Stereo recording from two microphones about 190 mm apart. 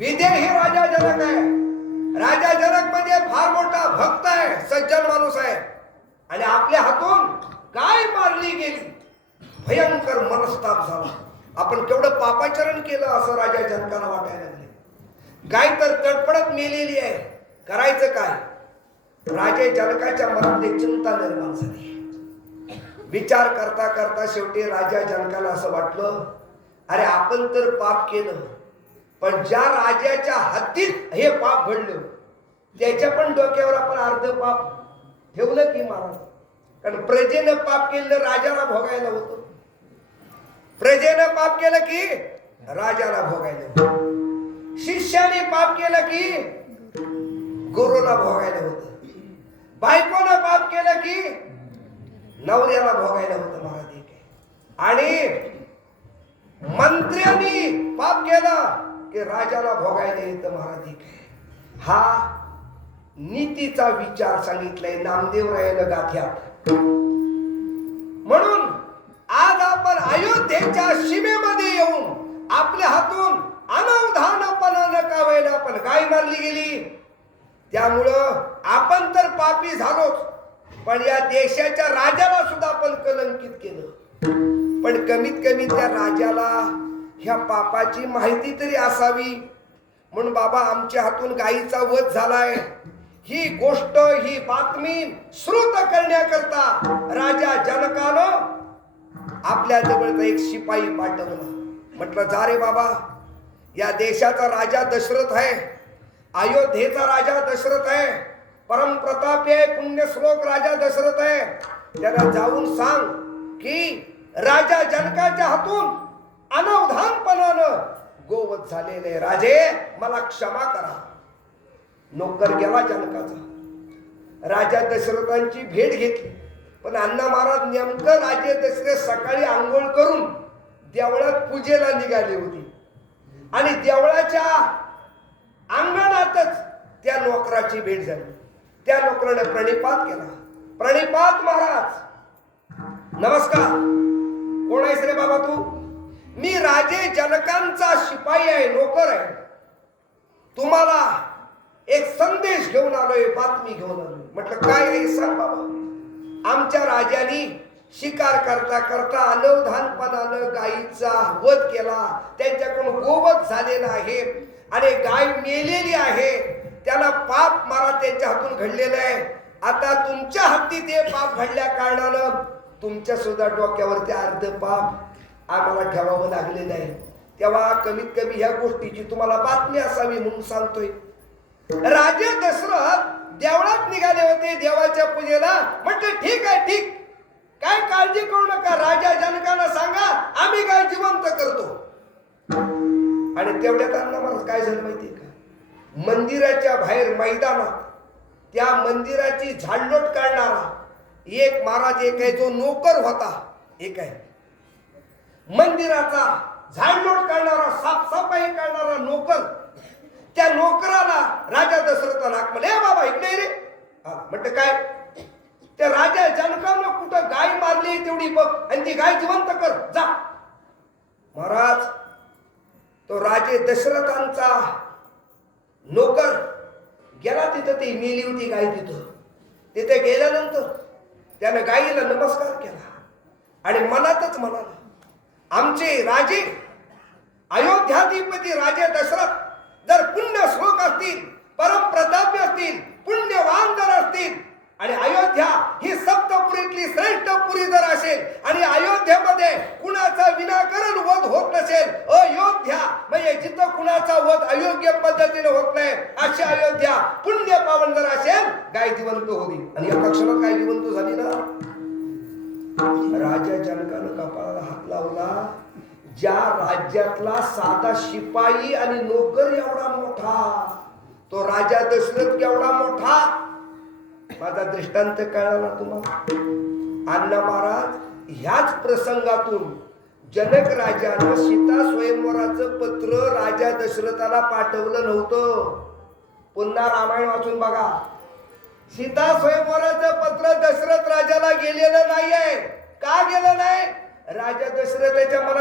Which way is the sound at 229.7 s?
Centre (ahead or behind).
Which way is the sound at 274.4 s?
5° right (ahead or behind).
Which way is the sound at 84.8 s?
Centre (ahead or behind).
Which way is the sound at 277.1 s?
Centre (ahead or behind).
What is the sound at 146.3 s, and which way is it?
A man's voice, centre (ahead or behind).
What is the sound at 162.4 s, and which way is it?
Speech, centre (ahead or behind).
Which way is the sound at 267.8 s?
5° right (ahead or behind).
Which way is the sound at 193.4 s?
5° right (ahead or behind).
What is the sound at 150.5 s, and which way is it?
A man's voice, centre (ahead or behind).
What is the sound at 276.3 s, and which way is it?
Music, 60° right (ahead or behind).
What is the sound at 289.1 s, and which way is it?
Speech, centre (ahead or behind).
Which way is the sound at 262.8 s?
60° right (ahead or behind).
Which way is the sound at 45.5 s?
5° right (ahead or behind).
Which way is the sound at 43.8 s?
60° right (ahead or behind).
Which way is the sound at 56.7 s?
5° right (ahead or behind).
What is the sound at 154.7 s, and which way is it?
A man's voice, centre (ahead or behind).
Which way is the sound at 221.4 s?
5° right (ahead or behind).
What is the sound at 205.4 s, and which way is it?
A man's voice, 5° right (ahead or behind).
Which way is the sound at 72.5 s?
Centre (ahead or behind).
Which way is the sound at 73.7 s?
Centre (ahead or behind).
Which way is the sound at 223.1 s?
Centre (ahead or behind).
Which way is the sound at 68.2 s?
Centre (ahead or behind).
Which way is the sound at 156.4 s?
Centre (ahead or behind).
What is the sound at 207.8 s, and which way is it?
A man's voice, centre (ahead or behind).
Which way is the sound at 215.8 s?
Centre (ahead or behind).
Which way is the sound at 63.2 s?
5° right (ahead or behind).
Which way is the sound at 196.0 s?
Centre (ahead or behind).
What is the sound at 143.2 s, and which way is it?
A man's voice, 5° right (ahead or behind).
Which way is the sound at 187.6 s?
5° right (ahead or behind).